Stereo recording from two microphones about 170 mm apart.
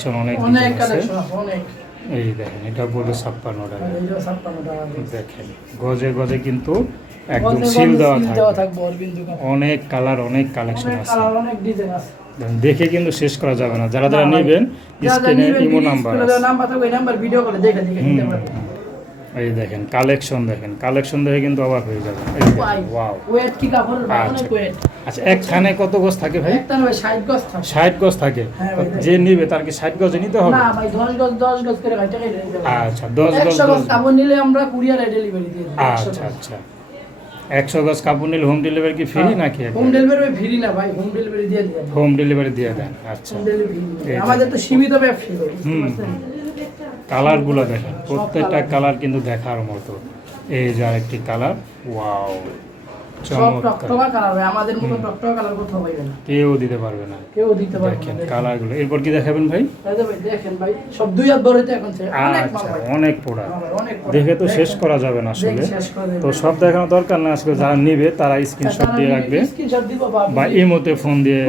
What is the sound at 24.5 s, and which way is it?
Speech, 50° right (ahead or behind).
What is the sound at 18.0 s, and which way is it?
A man's voice, 5° left (ahead or behind).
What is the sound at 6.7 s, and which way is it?
Speech, 10° right (ahead or behind).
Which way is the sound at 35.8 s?
Centre (ahead or behind).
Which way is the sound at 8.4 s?
10° left (ahead or behind).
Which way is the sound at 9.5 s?
5° right (ahead or behind).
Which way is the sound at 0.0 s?
5° right (ahead or behind).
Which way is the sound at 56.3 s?
5° right (ahead or behind).